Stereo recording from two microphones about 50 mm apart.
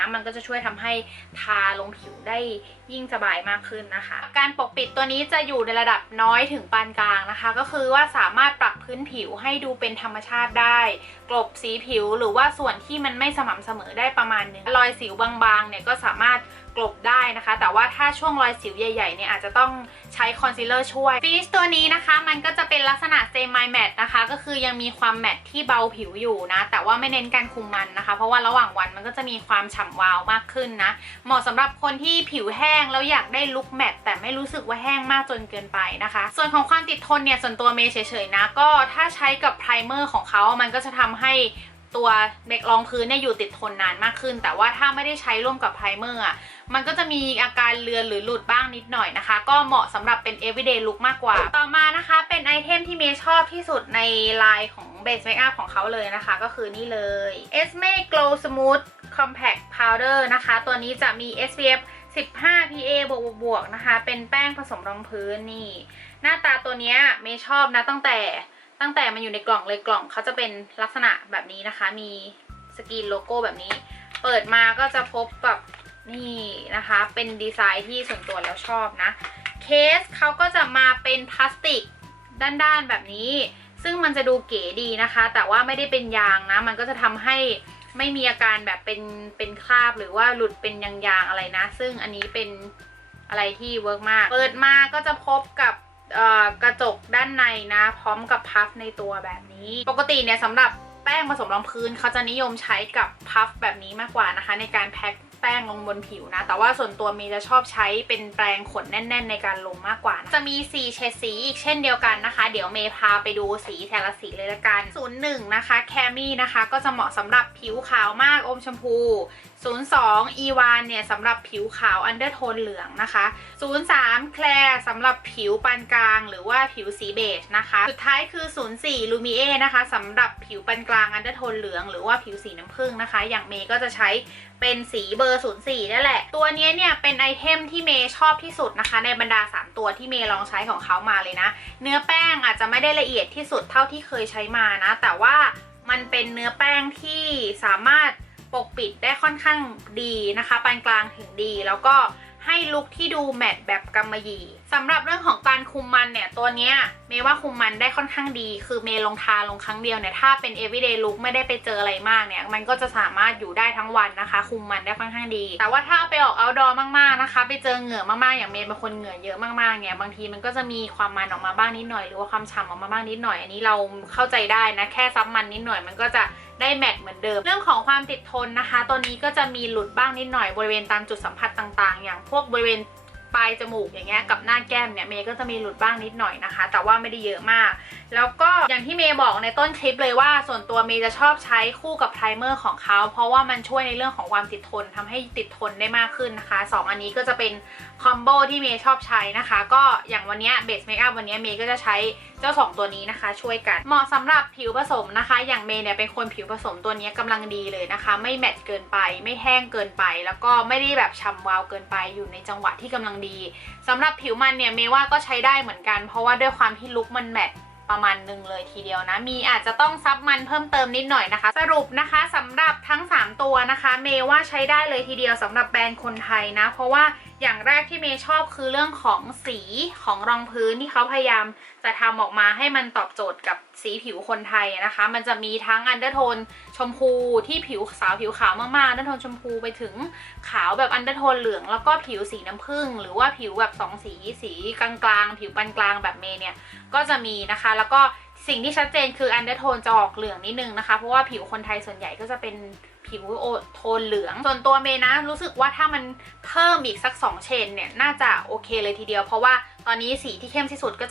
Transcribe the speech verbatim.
มันก็จะช่วยทำให้ทาลงผิวได้ยิ่งสบายมากขึ้นนะคะการปกปิดตัวนี้จะอยู่ในระดับน้อยถึงปานกลางนะคะก็คือว่าสามารถปรับพื้นผิวให้ดูเป็นธรรมชาติได้กลบสีผิวหรือว่าส่วนที่มันไม่สม่ำเสมอได้ประมาณนึงรอยสิวบางๆเนี่ยก็สามารถกลบได้นะคะแต่ว่าถ้าช่วงรอยสิวใหญ่ๆเนี่ยอาจจะต้องใช้คอนซีลเลอร์ช่วยฟินิชตัวนี้นะคะมันก็จะเป็นลักษณะเซมิแมตนะคะก็คือยังมีความแมตที่เบาผิวอยู่นะแต่ว่าไม่เน้นการคุมมันนะคะเพราะว่าระหว่างวันมันก็จะมีความฉ่ำวาวมากขึ้นนะเหมาะสำหรับคนที่ผิวแห้งแล้วอยากได้ลุคแมตแต่ไม่รู้สึกว่าแห้งมากจนเกินไปนะคะส่วนของความติดทนเนี่ยส่วนตัวเมย์เฉยๆนะก็ถ้าใช้กับไพรเมอร์ของเขามันก็จะทำให้ตัวเด็กรองพื้นเนี่ยอยู่ติดทนนานมากขึ้นแต่ว่าถ้าไม่ได้ใช้ร่วมกับไพรเมอร์อ่ะมันก็จะมีอาการเลือนหรือหลุดบ้างนิดหน่อยนะคะก็เหมาะสำหรับเป็น everyday look มากกว่าต่อมานะคะเป็นไอเทมที่เมย์ชอบที่สุดในไลน์ของ Base Makeup ของเขาเลยนะคะก็คือนี่เลย เอส เอ็ม เอ Glow Smooth Compact Powder นะคะตัวนี้จะมี เอส พี เอฟ สิบห้า พี เอ บวกบวกนะคะเป็นแป้งผสมรองพื้นนี่หน้าตาตัวนี้เมย์ชอบนะตั้งแต่ตั้งแต่มันอยู่ในกล่องเลยกล่องเขาจะเป็นลักษณะแบบนี้นะคะมีสกรีนโลโก้แบบนี้เปิดมาก็จะพบกับนี่นะคะเป็นดีไซน์ที่ส่วนตัวแล้วชอบนะเคสเขาก็จะมาเป็นพลาสติกด้านๆแบบนี้ซึ่งมันจะดูเก๋ดีนะคะแต่ว่าไม่ได้เป็นยางนะมันก็จะทำให้ไม่มีอาการแบบเป็นเป็นคราบหรือว่าหลุดเป็นยางๆอะไรนะซึ่งอันนี้เป็นอะไรที่เวิร์กมากเปิดมาก็จะพบกับกระจกด้านในนะพร้อมกับพัฟในตัวแบบนี้ปกติเนี่ยสำหรับแป้งผสมรองพื้นเขาจะนิยมใช้กับพัฟแบบนี้มากกว่านะคะในการแพ็คแป้งลงบนผิวนะแต่ว่าส่วนตัวเมย์จะชอบใช้เป็นแปรงขนแน่นๆในการลงมากกว่านะจะมีสี่เฉดสีอีกเช่นเดียวกันนะคะเดี๋ยวเมย์พาไปดูสีแต่ละสีเลยละกันศูนย์หนึ่งนะคะแคมี่นะคะก็จะเหมาะสำหรับผิวขาวมากอมชมพูศูนย์สองอีวานเนี่ยสำหรับผิวขาวอันเดอร์โทนเหลืองนะคะศูนย์สามแคลร์สำหรับผิวปานกลางหรือว่าผิวสีเบจนะคะสุดท้ายคือศูนย์สี่ลูมิเอนะคะสำหรับผิวปานกลางอันเดอร์โทนเหลืองหรือว่าผิวสีน้ำผึ้งนะคะอย่างเมย์ก็จะใช้เป็นสีเบอร์ศูนย์สี่นั่นแหละตัวนี้เนี่ยเป็นไอเทมที่เมย์ชอบที่สุดนะคะในบรรดาสามตัวที่เมย์ลองใช้ของเขามาเลยนะเนื้อแป้งอาจจะไม่ได้ละเอียดที่สุดเท่าที่เคยใช้มานะแต่ว่ามันเป็นเนื้อแป้งที่สามารถปกปิดได้ค่อนข้างดีนะคะปานกลางถึงดีแล้วก็ให้ลุคที่ดูแมตต์แบบกำมะหยี่สำหรับเรื่องของการคุมมันเนี่ยตัวเนี้ยเมย์ว่าคุมมันได้ค่อนข้างดีคือเมย์ลงทาลงครั้งเดียวเนี่ยถ้าเป็น everyday look ไม่ได้ไปเจออะไรมากเนี่ยมันก็จะสามารถอยู่ได้ทั้งวันนะคะคุมมันได้ค่อนข้างดีแต่ว่าถ้าไปออก outdoor มากๆนะคะไปเจอเหงื่อมากๆอย่างเมย์เป็นคนเหงื่อเยอะมากๆเนี่ยบางทีมันก็จะมีความมันออกมาบ้างนิดหน่อยหรือว่าความฉ่ำออกมาบ้างนิดหน่อยอันนี้เราเข้าใจได้นะแค่ซับมันนิดหน่อยมันก็จะได้แมตต์เหมือนเดิมเรื่องของความติดทนนะคะตัวนี้ก็จะมีหลุดบ้างนิดหน่อยบริเวณตามจุดสัมผัสต่างๆอย่างพวกบริเวณปลายจมูกอย่างเงี้ยกับหน้าแก้มเนี่ยเมย์ก็จะมีหลุดบ้างนิดหน่อยนะคะแต่ว่าไม่ได้เยอะมากแล้วก็อย่างที่เมย์บอกในต้นคลิปเลยว่าส่วนตัวเมย์จะชอบใช้คู่กับไพรเมอร์ของเขาเพราะว่ามันช่วยในเรื่องของความติดทนทำให้ติดทนได้มากขึ้นนะคะสองอันนี้ก็จะเป็นคอมโบที่เมย์ชอบใช้นะคะก็อย่างวันนี้เบสเมคอัพวันนี้เมย์ก็จะใช้เจ้าสองตัวนี้นะคะช่วยกันเหมาะสำหรับผิวผสมนะคะอย่างเมย์เนี่ยเป็นคนผิวผสมตัวนี้กำลังดีเลยนะคะไม่แมตต์เกินไปไม่แห้งเกินไปแล้วก็ไม่ได้แบบฉ่ำวาวเกินไปอยู่ในจังหวะที่กำลังดีสำหรับผิวมันเนี่ยเมย์ว่าก็ใช้ได้เหมือนกันเพราะว่าด้วยความที่ลุคมันแมตต์ประมาณหนึ่งเลยทีเดียวนะมีอาจจะต้องซับมันเพิ่มเติมนิดหน่อยนะคะสรุปนะคะสำหรับทั้งสามตัวนะคะเมย์ว่าใช้ได้เลยทีเดียวสำหรับแบรนด์คนไทยนะเพราะว่าอย่างแรกที่เมย์ชอบคือเรื่องของสีของรองพื้นที่เขาพยายามจะทำออกมาให้มันตอบโจทย์กับสีผิวคนไทยนะคะมันจะมีทั้งอันเดอร์โทนชมพูที่ผิวสาวผิวขาวมากๆอันเดอร์โทนชมพูไปถึงขาวแบบอันเดอร์โทนเหลืองแล้วก็ผิวสีน้ำผึ้งหรือว่าผิวแบบสองสีสีกลางๆผิวปานกลางแบบเมย์เนี่ยก็จะมีนะคะแล้วก็สิ่งที่ชัดเจนคืออันเดอร์โทนจะออกเหลืองนิดนึงนะคะเพราะว่าผิวคนไทยส่วนใหญ่ก็จะเป็นผิวโทนเหลืองส่วนตัวเมย์นะรู้สึกว่าถ้ามันเพิ่มอีกสักสองเฉดเนี่ยน่าจะโอเคเลยทีเดียวเพราะว่าตอนนี้สีที่เข้มที่สุดก็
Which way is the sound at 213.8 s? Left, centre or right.
Centre.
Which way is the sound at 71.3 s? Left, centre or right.
Centre.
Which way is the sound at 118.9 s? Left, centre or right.
Centre.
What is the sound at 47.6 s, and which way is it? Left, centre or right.
A woman's voice, centre.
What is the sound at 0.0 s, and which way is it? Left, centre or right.
A woman's voice, centre.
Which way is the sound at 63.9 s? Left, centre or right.
Centre.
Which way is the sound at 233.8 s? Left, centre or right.
Centre.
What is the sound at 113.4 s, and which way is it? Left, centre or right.
A woman's voice, left.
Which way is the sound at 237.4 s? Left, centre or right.
Centre.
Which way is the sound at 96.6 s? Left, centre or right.
Centre.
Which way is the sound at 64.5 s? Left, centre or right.
Left.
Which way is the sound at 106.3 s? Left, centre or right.
Centre.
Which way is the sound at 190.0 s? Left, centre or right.
Centre.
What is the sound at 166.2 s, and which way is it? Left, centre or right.
A woman's voice, centre.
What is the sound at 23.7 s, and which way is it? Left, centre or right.
A woman's voice, centre.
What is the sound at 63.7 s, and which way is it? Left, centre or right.
A woman's voice, centre.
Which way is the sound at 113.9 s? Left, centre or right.
Centre.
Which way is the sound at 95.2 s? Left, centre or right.
Centre.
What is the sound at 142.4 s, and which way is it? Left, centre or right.
A woman's voice, centre.